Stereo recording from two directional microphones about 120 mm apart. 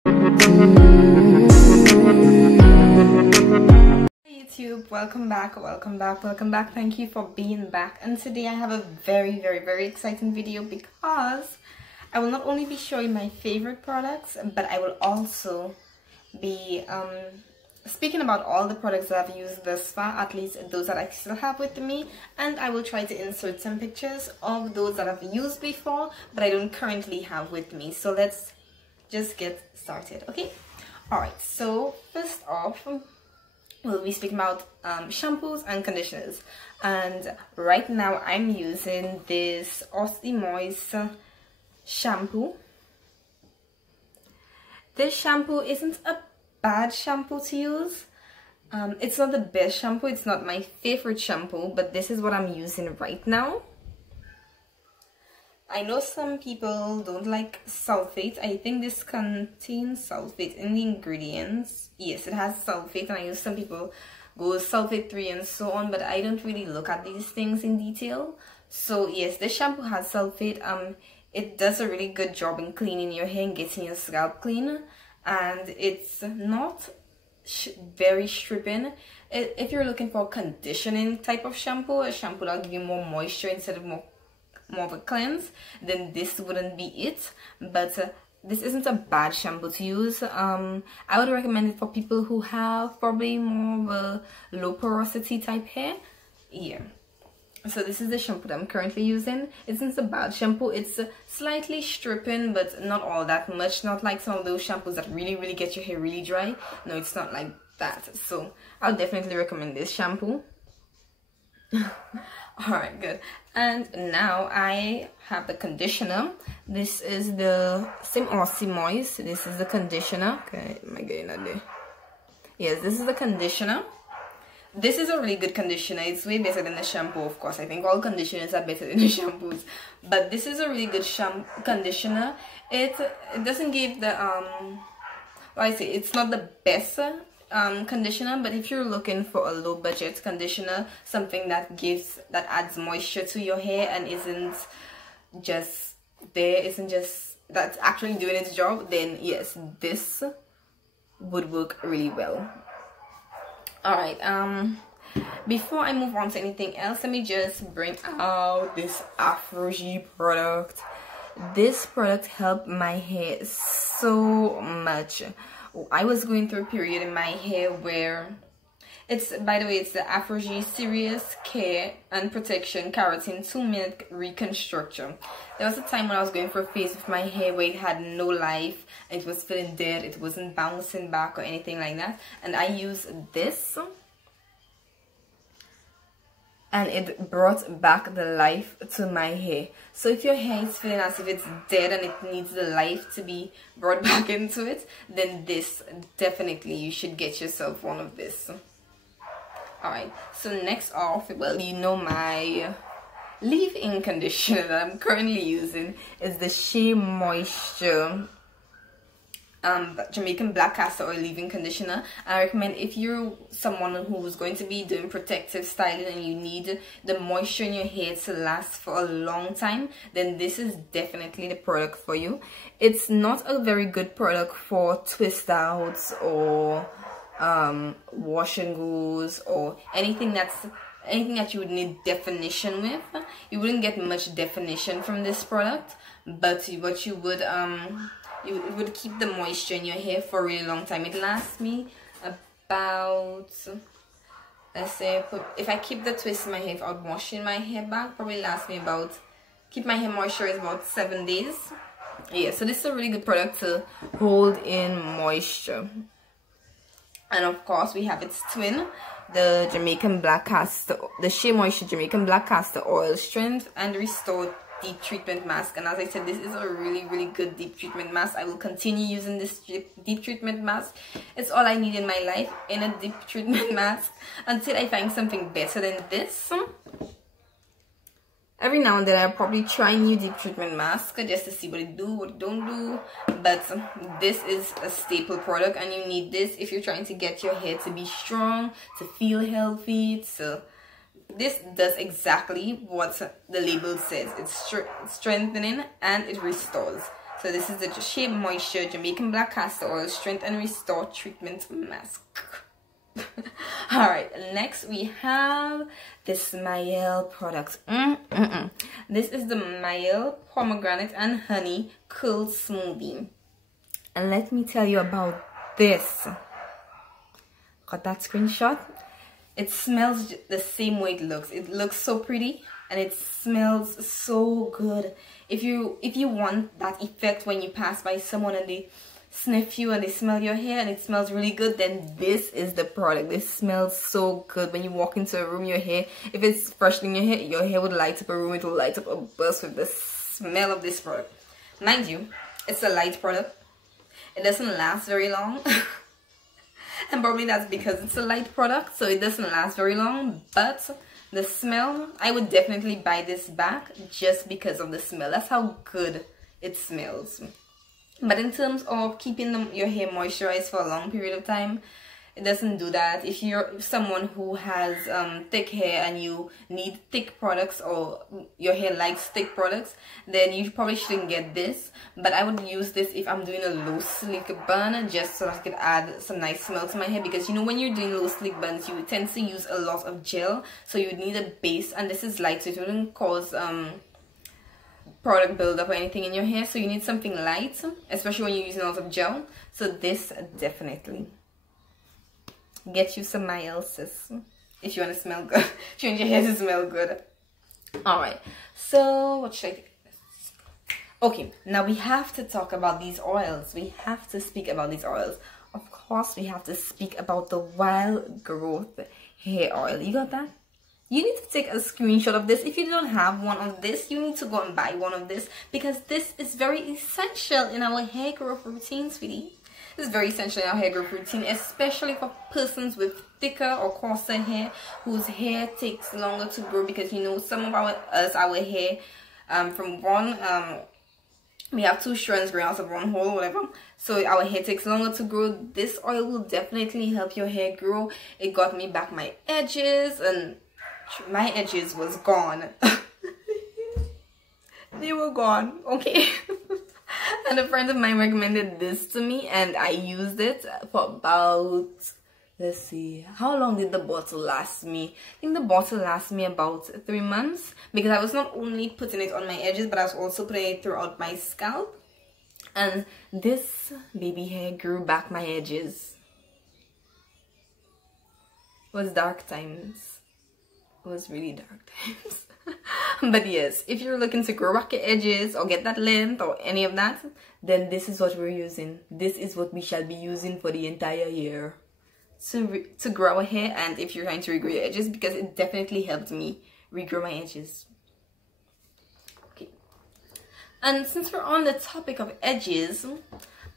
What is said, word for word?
YouTube, welcome back, welcome back, welcome back. Thank you for being back. And today I have a very, very, very exciting video because I will not only be showing my favorite products, but I will also be um, speaking about all the products that I've used thus far, at least those that I still have with me, and I will try to insert some pictures of those that I've used before but I don't currently have with me. So let's just get started, okay? Alright, so first off, we'll be speaking about um, shampoos and conditioners, and right now I'm using this Aussie Moist shampoo. This shampoo isn't a bad shampoo to use. Um, it's not the best shampoo, it's not my favorite shampoo, but this is what I'm using right now. I know some people don't like sulfate. I think this contains sulfate in the ingredients. Yes, it has sulfate, and I know some people go sulfate free and so on, but I don't really look at these things in detail. So yes, this shampoo has sulfate. Um, it does a really good job in cleaning your hair and getting your scalp clean, and it's not sh very stripping. If you're looking for a conditioning type of shampoo, a shampoo that'll give you more moisture instead of more more of a cleanse, then this wouldn't be it. But uh, this isn't a bad shampoo to use. um I would recommend it for people who have probably more of a low porosity type hair. Yeah, so this is the shampoo that I'm currently using. It isn't a bad shampoo. It's uh, slightly stripping, but not all that much. Not like some of those shampoos that really really get your hair really dry. No, it's not like that. So I'll definitely recommend this shampoo. Alright, good. And now I have the conditioner. This is the same Aussie Moist. This is the conditioner. Okay, am I getting that there? Yes, this is the conditioner. This is a really good conditioner. It's way better than the shampoo, of course. I think all conditioners are better than the shampoos, but this is a really good shampoo conditioner. It it doesn't give the um well, I say it's not the best um conditioner, but if you're looking for a low budget conditioner, something that gives that adds moisture to your hair and isn't just there isn't just that's actually doing its job, then yes, this would work really well. All right, um before I move on to anything else, let me just bring out this Afro-G product. This product helped my hair so much. I was going through a period in my hair where it's, by the way, it's the Afro-G Serious Care and Protection Keratin two minute Reconstruction. There was a time when I was going for a phase with my hair where it had no life, it was feeling dead, it wasn't bouncing back or anything like that, and I used this and it brought back the life to my hair. So if your hair is feeling as if it's dead and it needs the life to be brought back into it, then this, definitely you should get yourself one of this. Alright, so next off, well, you know my leave-in conditioner that I'm currently using is the Shea Moisture um Jamaican Black Castor Oil leave-in conditioner. I recommend if you're someone who's going to be doing protective styling and you need the moisture in your hair to last for a long time, then this is definitely the product for you. It's not a very good product for twist outs or um wash and goes or anything that's anything that you would need definition with. You wouldn't get much definition from this product, but what you would um you would keep the moisture in your hair for a really long time. It lasts me about, let's say, if I keep the twist in my hair without washing my hair back, probably lasts me about, keep my hair moisturized about seven days. Yeah, so this is a really good product to hold in moisture. And of course we have its twin, the Jamaican Black Castor, the Shea Moisture Jamaican Black Castor Oil Strength and Restore Deep Treatment Mask. And as I said, this is a really really good deep treatment mask. I will continue using this deep treatment mask. It's all I need in my life, in a deep treatment mask, until I find something better than this. Every now and then I'll probably try new deep treatment mask just to see what it do, what it don't do. But this is a staple product, and you need this if you're trying to get your hair to be strong, to feel healthy. So this does exactly what the label says. It's strengthening and it restores. So this is the Shea Moisture Jamaican Black Castor Oil Strength and Restore Treatment Mask. Alright, next we have this Mielle product. Mm, mm, mm. This is the Mielle Pomegranate and Honey Curl Smoothie. And let me tell you about this. Got that screenshot? It smells the same way it looks. It looks so pretty and it smells so good. If you if you want that effect when you pass by someone and they sniff you and they smell your hair and it smells really good, then this is the product. This smells so good. When you walk into a room, your hair, if it's fresh in your hair, your hair would light up a room. It will light up a bus with the smell of this product. Mind you, it's a light product. It doesn't last very long. And probably that's because it's a light product, so it doesn't last very long. But the smell, I would definitely buy this back just because of the smell. That's how good it smells. But in terms of keeping the, your hair moisturized for a long period of time, it doesn't do that. If you're someone who has um, thick hair and you need thick products, or your hair likes thick products, then you probably shouldn't get this. But I would use this if I'm doing a low slick bun, just so I could add some nice smell to my hair. Because you know, when you're doing low slick buns, you tend to use a lot of gel, so you need a base, and this is light, so it wouldn't cause um product buildup or anything in your hair. So you need something light, especially when you're using a lot of gel. So this definitely. Get you some Mielle, sis, if you want to smell good. If you want your hair to smell good. Alright, so what should I take? Okay, now we have to talk about these oils. We have to speak about these oils. Of course, we have to speak about the Wild Growth Hair Oil. You got that? You need to take a screenshot of this. If you don't have one of this, you need to go and buy one of this, because this is very essential in our hair growth routine, sweetie. This is very essential in our hair growth routine, especially for persons with thicker or coarser hair, whose hair takes longer to grow. Because you know, some of our us our hair um from one um we have two strands growing out of one hole, whatever, so our hair takes longer to grow. This oil will definitely help your hair grow. It got me back my edges, and my edges was gone. They were gone, okay. And a friend of mine recommended this to me, and I used it for about, let's see, how long did the bottle last me? I think the bottle lasted me about three months, because I was not only putting it on my edges, but I was also putting it throughout my scalp. And this baby hair grew back my edges. It was dark times. It was really dark times. But yes, if you're looking to grow back your edges or get that length or any of that, then this is what we're using. This is what we shall be using for the entire year to to grow our hair. And if you're trying to regrow your edges, because it definitely helped me regrow my edges. Okay, and since we're on the topic of edges,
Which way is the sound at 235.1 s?
5° left (ahead or behind).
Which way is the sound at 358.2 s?
5° left (ahead or behind).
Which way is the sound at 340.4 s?
5° left (ahead or behind).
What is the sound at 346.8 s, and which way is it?
A woman's voice, centre (ahead or behind).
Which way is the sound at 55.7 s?
5° left (ahead or behind).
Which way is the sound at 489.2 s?
Centre (ahead or behind).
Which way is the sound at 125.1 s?
5° left (ahead or behind).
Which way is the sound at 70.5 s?
10° left (ahead or behind).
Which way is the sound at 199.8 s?
5° left (ahead or behind).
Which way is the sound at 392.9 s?
10° left (ahead or behind).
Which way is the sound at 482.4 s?
Centre (ahead or behind).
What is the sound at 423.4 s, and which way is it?
Speech, 5° left (ahead or behind).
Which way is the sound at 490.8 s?
10° left (ahead or behind).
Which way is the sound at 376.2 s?
5° left (ahead or behind).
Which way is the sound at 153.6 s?
10° left (ahead or behind).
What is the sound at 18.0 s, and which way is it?
Speech, 10° left (ahead or behind).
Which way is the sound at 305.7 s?
10° left (ahead or behind).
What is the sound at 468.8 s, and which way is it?
Speech, 10° left (ahead or behind).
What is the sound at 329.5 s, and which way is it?
A woman's voice, 5° left (ahead or behind).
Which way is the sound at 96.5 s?
Centre (ahead or behind).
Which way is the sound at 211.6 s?
5° left (ahead or behind).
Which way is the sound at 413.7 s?
Centre (ahead or behind).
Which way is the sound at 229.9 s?
5° left (ahead or behind).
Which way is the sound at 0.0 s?
Centre (ahead or behind).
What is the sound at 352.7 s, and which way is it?
Speech, 5° left (ahead or behind).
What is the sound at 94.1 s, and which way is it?
A woman's voice, 10° left (ahead or behind).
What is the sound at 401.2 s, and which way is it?
Speech, 10° left (ahead or behind).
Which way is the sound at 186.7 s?
15° left (ahead or behind).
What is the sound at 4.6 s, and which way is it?
A woman's voice, 5° left (ahead or behind).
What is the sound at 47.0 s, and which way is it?
A woman's voice, centre (ahead or behind).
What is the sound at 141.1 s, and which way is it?
A woman's voice, 10° left (ahead or behind).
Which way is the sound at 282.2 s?
Centre (ahead or behind).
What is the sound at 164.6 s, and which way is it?
A woman's voice, 15° left (ahead or behind).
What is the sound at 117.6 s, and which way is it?
Speech, 15° left (ahead or behind).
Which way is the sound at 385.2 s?
5° left (ahead or behind).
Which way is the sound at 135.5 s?
10° left (ahead or behind).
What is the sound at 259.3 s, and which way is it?
A woman's voice, 15° left (ahead or behind).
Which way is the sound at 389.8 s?
15° left (ahead or behind).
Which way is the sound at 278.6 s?
25° left (ahead or behind).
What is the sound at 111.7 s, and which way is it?
A woman's voice, 10° left (ahead or behind).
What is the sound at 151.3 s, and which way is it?
Speech, 10° left (ahead or behind).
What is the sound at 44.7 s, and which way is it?
Speech, 15° left (ahead or behind).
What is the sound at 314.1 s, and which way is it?
Speech, 20° left (ahead or behind).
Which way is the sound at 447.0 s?
5° left (ahead or behind).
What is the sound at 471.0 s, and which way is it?
Speech, 10° left (ahead or behind).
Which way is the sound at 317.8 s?
10° left (ahead or behind).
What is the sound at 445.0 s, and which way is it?
Speech, 10° left (ahead or behind).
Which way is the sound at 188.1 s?
15° left (ahead or behind).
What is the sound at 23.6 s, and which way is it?
A woman's voice, centre (ahead or behind).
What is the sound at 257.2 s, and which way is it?
Speech, 5° left (ahead or behind).